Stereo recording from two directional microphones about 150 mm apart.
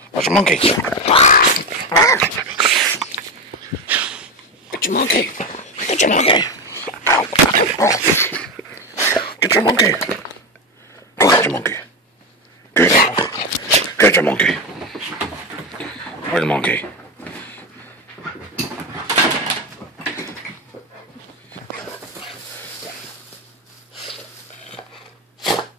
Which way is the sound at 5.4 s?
50° left (ahead or behind).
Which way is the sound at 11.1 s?
20° left (ahead or behind).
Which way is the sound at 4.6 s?
80° left.